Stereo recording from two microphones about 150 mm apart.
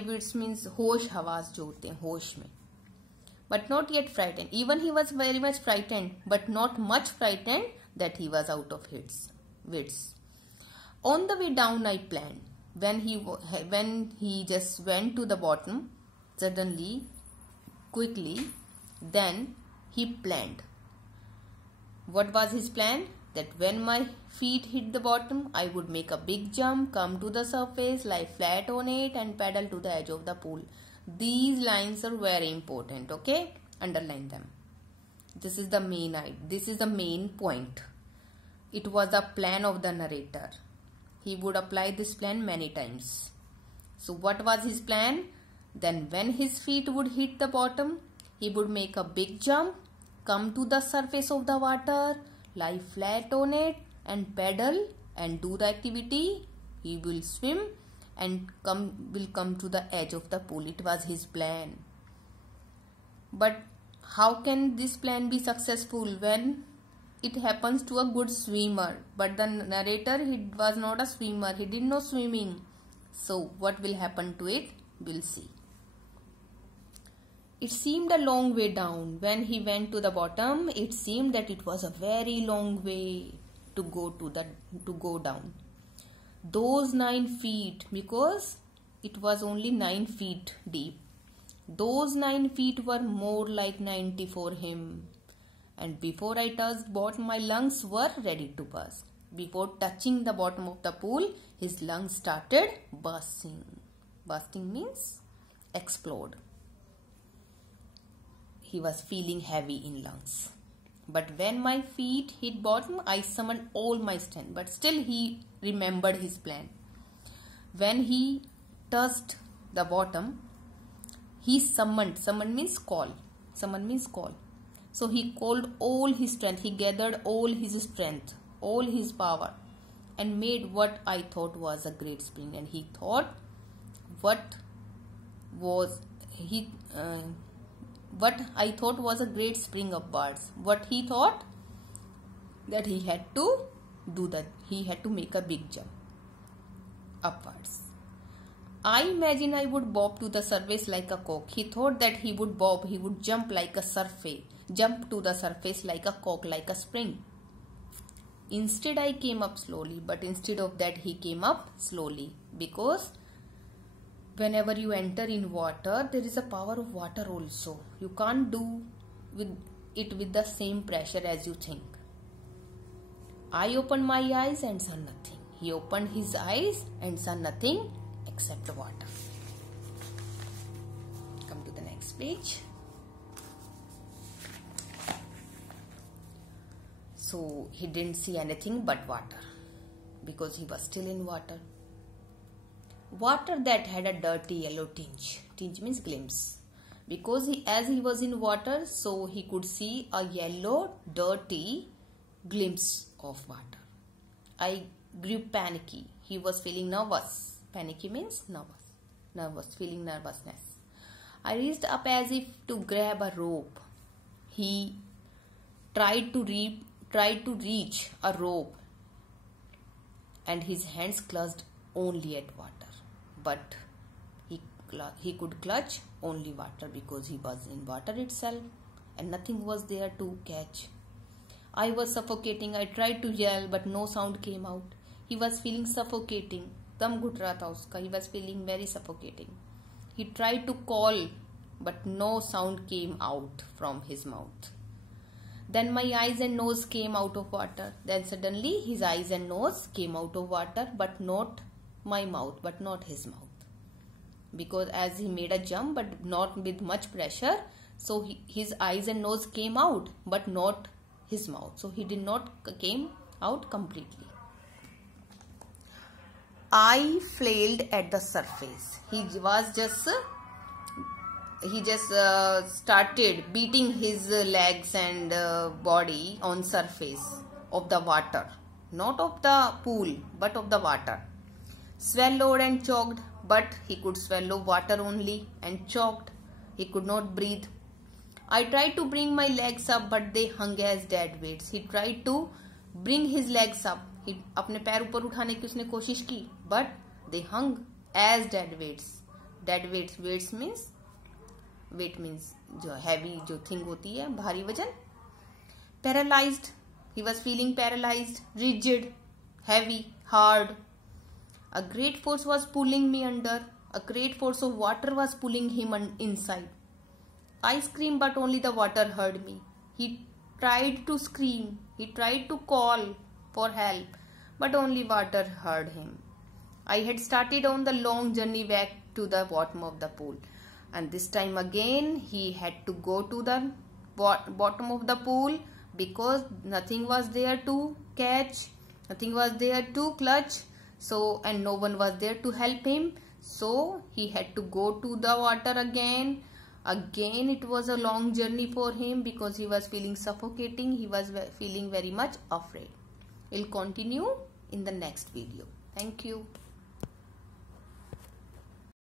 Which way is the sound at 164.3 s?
35° right (ahead or behind).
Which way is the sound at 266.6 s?
20° right (ahead or behind).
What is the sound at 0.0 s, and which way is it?
A woman's voice, 25° right (ahead or behind).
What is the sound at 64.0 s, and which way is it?
A woman's voice, 30° right (ahead or behind).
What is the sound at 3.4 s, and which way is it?
A woman's voice, 30° right (ahead or behind).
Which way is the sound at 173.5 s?
35° right (ahead or behind).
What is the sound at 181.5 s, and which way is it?
Music, 35° right (ahead or behind).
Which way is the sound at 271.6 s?
25° right (ahead or behind).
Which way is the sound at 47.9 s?
30° right (ahead or behind).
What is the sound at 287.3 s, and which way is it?
A woman's voice, 25° right (ahead or behind).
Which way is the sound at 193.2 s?
35° right (ahead or behind).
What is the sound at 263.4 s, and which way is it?
Speech, 35° right (ahead or behind).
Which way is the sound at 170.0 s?
35° right (ahead or behind).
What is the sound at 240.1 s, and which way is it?
A woman's voice, 35° right (ahead or behind).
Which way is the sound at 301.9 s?
25° right (ahead or behind).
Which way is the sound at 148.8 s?
35° right (ahead or behind).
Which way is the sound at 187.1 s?
30° right (ahead or behind).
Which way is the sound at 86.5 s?
40° right (ahead or behind).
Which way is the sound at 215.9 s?
35° right (ahead or behind).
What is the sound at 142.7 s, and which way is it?
A woman's voice, 35° right (ahead or behind).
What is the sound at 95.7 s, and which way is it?
Speech, 35° right (ahead or behind).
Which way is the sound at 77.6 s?
30° right (ahead or behind).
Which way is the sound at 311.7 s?
25° right (ahead or behind).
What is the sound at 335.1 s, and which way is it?
A woman's voice, 20° right (ahead or behind).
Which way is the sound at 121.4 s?
35° right (ahead or behind).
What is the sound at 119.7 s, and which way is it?
A woman's voice, 30° right (ahead or behind).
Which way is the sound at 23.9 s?
30° right (ahead or behind).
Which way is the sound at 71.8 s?
30° right (ahead or behind).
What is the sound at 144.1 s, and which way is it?
A woman's voice, 40° right (ahead or behind).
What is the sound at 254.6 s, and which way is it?
A woman's voice, 35° right (ahead or behind).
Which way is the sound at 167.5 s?
35° right (ahead or behind).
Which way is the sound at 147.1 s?
35° right (ahead or behind).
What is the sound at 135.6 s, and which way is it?
A woman's voice, 35° right (ahead or behind).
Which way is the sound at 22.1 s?
35° right (ahead or behind).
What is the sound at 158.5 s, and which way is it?
A woman's voice, 35° right (ahead or behind).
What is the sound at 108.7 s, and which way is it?
Speech, 40° right (ahead or behind).